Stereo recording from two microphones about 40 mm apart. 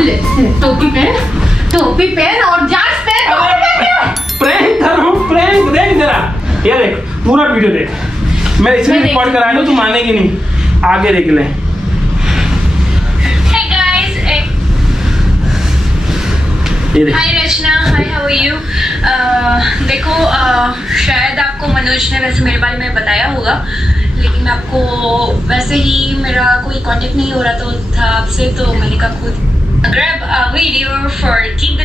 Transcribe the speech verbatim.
टोपी पहन, टोपी पहन और जांच पहन। प्रैंक करूं, प्रैंक देख जरा, ये देख पूरा वीडियो देख, मैं इसलिए रिकॉर्ड कराया था, तू मानेगी नहीं, आगे देख ले। Hey guys, hi Rachna, hi how are you. देखो uh, शायद आपको मनोज ने वैसे मेरे बारे में बताया होगा, लेकिन आपको वैसे ही मेरा कोई कांटेक्ट नहीं हो रहा तो था आपसे, तो मैंने कहा खुद grab a video for keep the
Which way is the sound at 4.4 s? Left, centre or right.
Centre.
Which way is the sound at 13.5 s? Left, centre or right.
Centre.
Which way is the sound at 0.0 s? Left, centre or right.
Centre.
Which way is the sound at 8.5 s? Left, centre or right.
Centre.